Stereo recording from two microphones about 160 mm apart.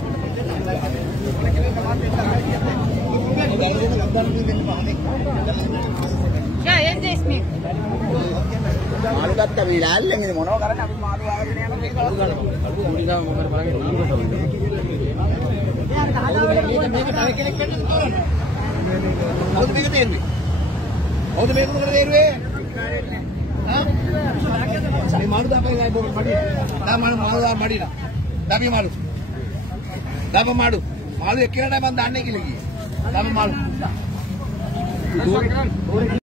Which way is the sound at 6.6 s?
5° right (ahead or behind).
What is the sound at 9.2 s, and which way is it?
Speech, 30° right (ahead or behind).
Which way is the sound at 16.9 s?
40° right (ahead or behind).